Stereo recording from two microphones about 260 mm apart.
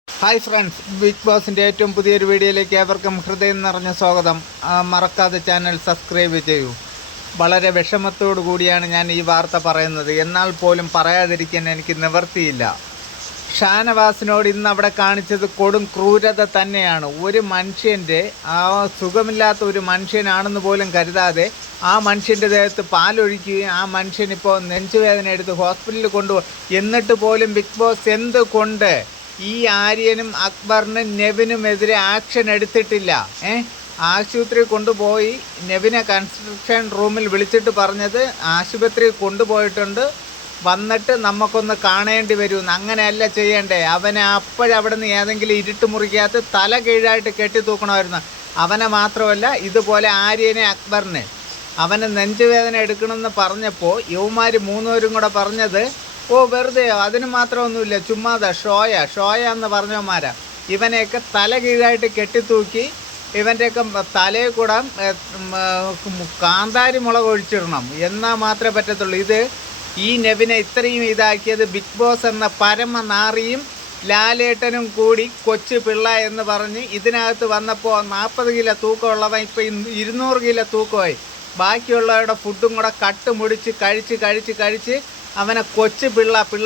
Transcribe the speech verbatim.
Hi friends, big ബോസിൻ്റെ ഏറ്റവും പുതിയൊരു വീഡിയോയിലേക്ക് ഏവർക്കും ഹൃദയം നിറഞ്ഞ സ്വാഗതം. മറക്കാതെ ചാനൽ സബ്സ്ക്രൈബ് ചെയ്യൂ. വളരെ വിഷമത്തോടു കൂടിയാണ് ഞാൻ ഈ വാർത്ത പറയുന്നത്. എന്നാൽ പോലും പറയാതിരിക്കാൻ എനിക്ക് നിവർത്തിയില്ല. ഷാനവാസിനോട് ഇന്ന് അവിടെ കാണിച്ചത് കൊടും ക്രൂരത തന്നെയാണ്. ഒരു മനുഷ്യൻ്റെ ആ സുഖമില്ലാത്ത ഒരു മനുഷ്യനാണെന്ന് പോലും കരുതാതെ ആ മനുഷ്യൻ്റെ ദേഹത്ത് പാലൊഴിക്കുകയും ആ മനുഷ്യനിപ്പോൾ നെഞ്ചുവേദന എടുത്ത് ഹോസ്പിറ്റലിൽ കൊണ്ടുപോകും. എന്നിട്ട് പോലും ബിഗ് ബോസ് എന്തുകൊണ്ട് ഈ ആര്യനും അക്ബറിനും നെവിനുമെതിരെ ആക്ഷൻ എടുത്തിട്ടില്ല? ഏ ആശുപത്രി കൊണ്ടുപോയി നെവിനെ കൺസ്ട്രക്ഷൻ റൂമിൽ വിളിച്ചിട്ട് പറഞ്ഞത് ആശുപത്രി കൊണ്ടുപോയിട്ടുണ്ട്, വന്നിട്ട് നമുക്കൊന്ന് കാണേണ്ടി വരുമെന്ന്. അങ്ങനെയല്ല ചെയ്യണ്ടേ. അവനെ അപ്പോഴവിടെ നിന്ന് ഏതെങ്കിലും ഇരുട്ട് മുറിക്കകത്ത് തല കീഴായിട്ട് കെട്ടി തൂക്കണമായിരുന്നു. അവനെ മാത്രമല്ല, ഇതുപോലെ ആര്യനെ അക്ബറിനെ അവന് നെഞ്ചുവേദന എടുക്കണമെന്ന് പറഞ്ഞപ്പോൾ യുവമാർ മൂന്നുപേരും കൂടെ പറഞ്ഞത് ഓ വെറുതെ അതിന് മാത്രമൊന്നുമില്ല, ചുമ്മാതെ ഷോയ ഷോയ എന്ന് പറഞ്ഞവന്മാരാ. ഇവനെയൊക്കെ തല കീഴായിട്ട് കെട്ടിത്തൂക്കി ഇവൻ്റെയൊക്കെ തലയിൽ കൂടെ കാന്താരി മുളക് ഒഴിച്ചിടണം, എന്നാൽ മാത്രമേ പറ്റത്തുള്ളൂ. ഇത് ഈ നെവിനെ ഇത്രയും ഇതാക്കിയത് ബിഗ് ബോസ് എന്ന പരമനാറിയും ലാലേട്ടനും കൂടി കൊച്ചു പിള്ള എന്ന് പറഞ്ഞ് ഇതിനകത്ത് വന്നപ്പോൾ നാൽപ്പത് കിലോ തൂക്കമുള്ളവൻ ഇപ്പോൾ ഇരുന്നൂറ് കിലോ തൂക്കമായി. ബാക്കിയുള്ളവരുടെ ഫുഡും കൂടെ കട്ട് മുടിച്ച് കഴിച്ച് കഴിച്ച് കഴിച്ച് അവനെ കൊച്ചു പിള്ള പിള്ള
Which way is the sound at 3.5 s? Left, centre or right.
Centre.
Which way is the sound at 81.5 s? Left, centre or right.
Centre.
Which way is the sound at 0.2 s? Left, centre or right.
Centre.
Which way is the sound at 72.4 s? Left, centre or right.
Centre.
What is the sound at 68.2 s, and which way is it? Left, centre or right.
Speech, centre.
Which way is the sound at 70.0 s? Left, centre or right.
Centre.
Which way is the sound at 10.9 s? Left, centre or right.
Centre.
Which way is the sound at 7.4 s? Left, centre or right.
Centre.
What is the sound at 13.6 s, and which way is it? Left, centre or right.
Speech, centre.